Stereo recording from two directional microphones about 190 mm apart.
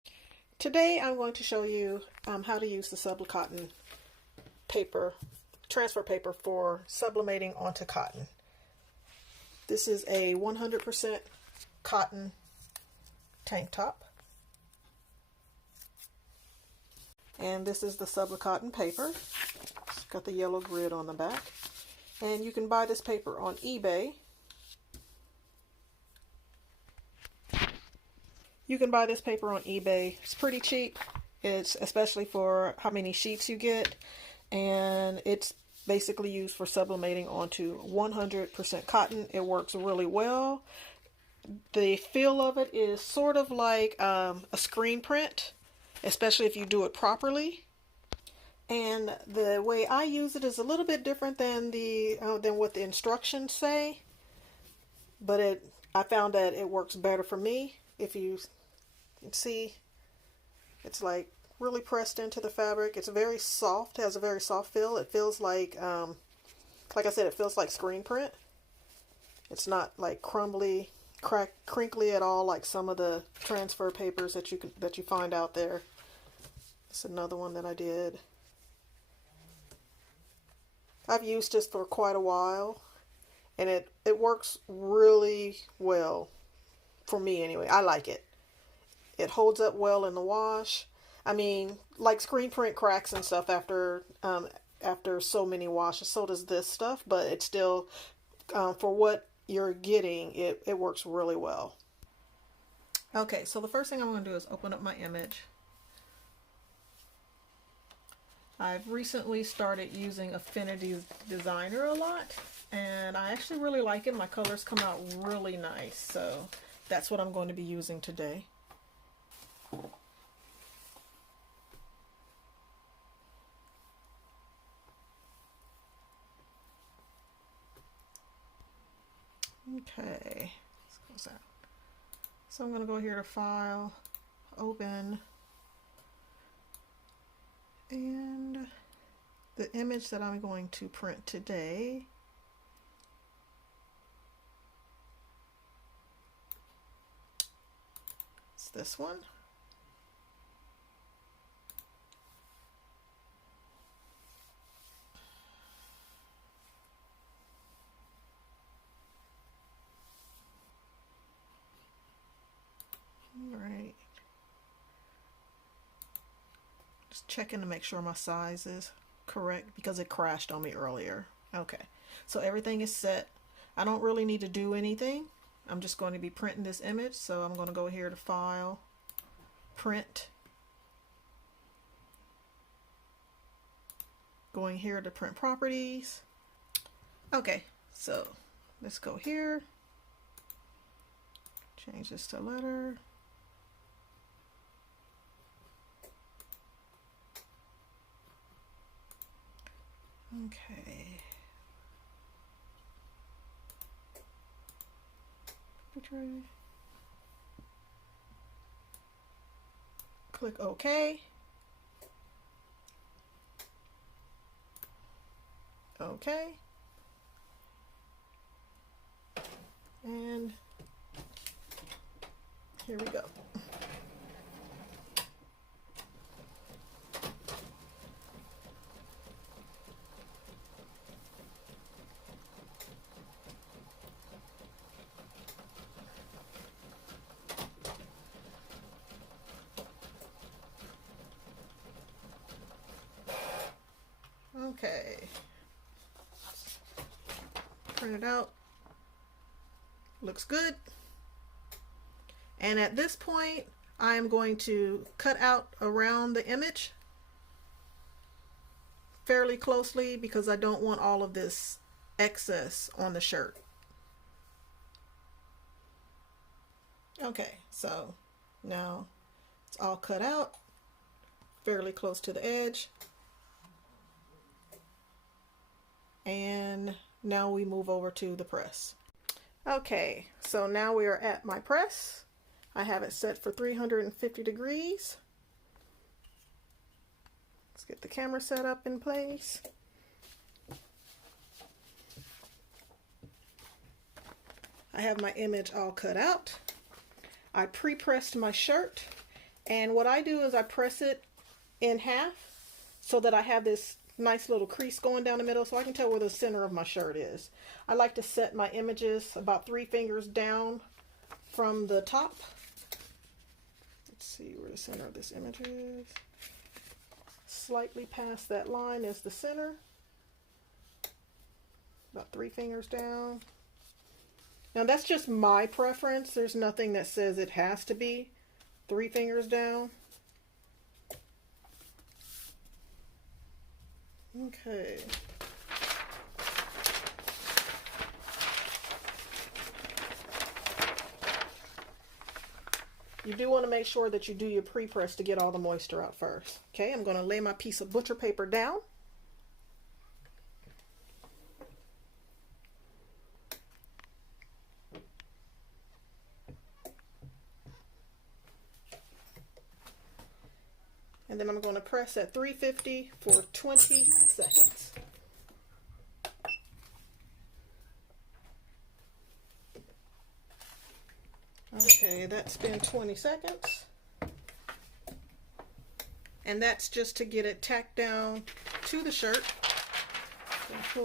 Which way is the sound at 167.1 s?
40° right (ahead or behind).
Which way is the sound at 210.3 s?
30° right (ahead or behind).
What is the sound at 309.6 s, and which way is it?
Speech, 40° right (ahead or behind).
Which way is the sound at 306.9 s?
40° right (ahead or behind).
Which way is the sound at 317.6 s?
45° right (ahead or behind).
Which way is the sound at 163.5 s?
50° right (ahead or behind).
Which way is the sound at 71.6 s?
Centre (ahead or behind).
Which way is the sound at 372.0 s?
60° right (ahead or behind).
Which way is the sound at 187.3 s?
55° right (ahead or behind).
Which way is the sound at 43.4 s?
Centre (ahead or behind).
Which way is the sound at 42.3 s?
20° right (ahead or behind).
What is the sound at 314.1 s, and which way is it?
Speech, 60° right (ahead or behind).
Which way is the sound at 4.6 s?
30° right (ahead or behind).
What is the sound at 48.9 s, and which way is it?
Speech, 15° left (ahead or behind).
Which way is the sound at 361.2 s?
65° right (ahead or behind).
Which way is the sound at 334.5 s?
55° right (ahead or behind).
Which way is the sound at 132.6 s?
50° right (ahead or behind).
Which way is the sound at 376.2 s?
50° right (ahead or behind).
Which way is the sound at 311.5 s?
55° right (ahead or behind).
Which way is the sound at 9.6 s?
15° right (ahead or behind).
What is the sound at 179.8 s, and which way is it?
Speech, 40° right (ahead or behind).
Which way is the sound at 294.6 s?
55° right (ahead or behind).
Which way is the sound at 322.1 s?
40° right (ahead or behind).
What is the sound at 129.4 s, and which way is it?
Speech, 35° right (ahead or behind).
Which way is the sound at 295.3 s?
50° right (ahead or behind).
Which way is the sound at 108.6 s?
45° right (ahead or behind).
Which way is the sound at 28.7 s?
10° right (ahead or behind).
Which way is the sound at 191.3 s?
40° right (ahead or behind).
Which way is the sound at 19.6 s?
15° right (ahead or behind).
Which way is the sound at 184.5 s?
40° right (ahead or behind).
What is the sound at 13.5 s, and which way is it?
Speech, 20° right (ahead or behind).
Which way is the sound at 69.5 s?
Centre (ahead or behind).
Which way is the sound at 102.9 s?
20° right (ahead or behind).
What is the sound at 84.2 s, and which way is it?
Speech, centre (ahead or behind).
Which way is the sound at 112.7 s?
65° right (ahead or behind).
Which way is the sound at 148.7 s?
35° right (ahead or behind).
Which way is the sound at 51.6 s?
15° left (ahead or behind).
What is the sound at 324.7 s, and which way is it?
Speech, 55° right (ahead or behind).